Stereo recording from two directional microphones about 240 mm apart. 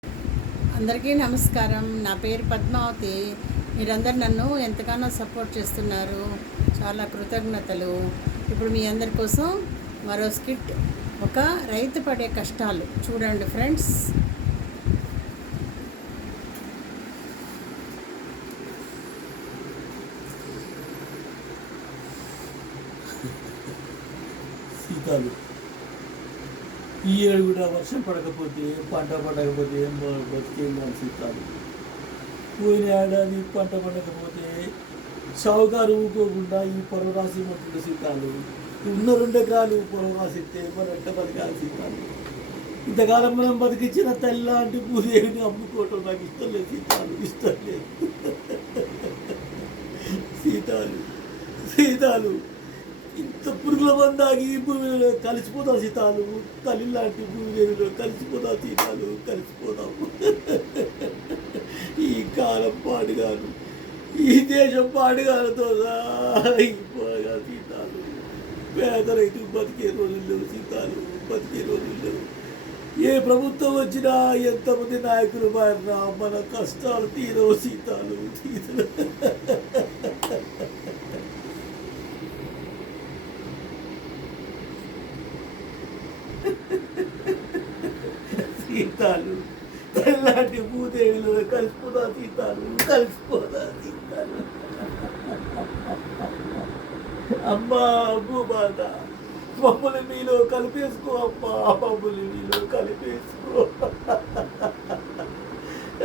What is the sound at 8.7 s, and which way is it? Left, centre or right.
A woman's voice, right.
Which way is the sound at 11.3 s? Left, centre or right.
Right.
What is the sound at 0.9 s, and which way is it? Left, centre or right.
A woman's voice, right.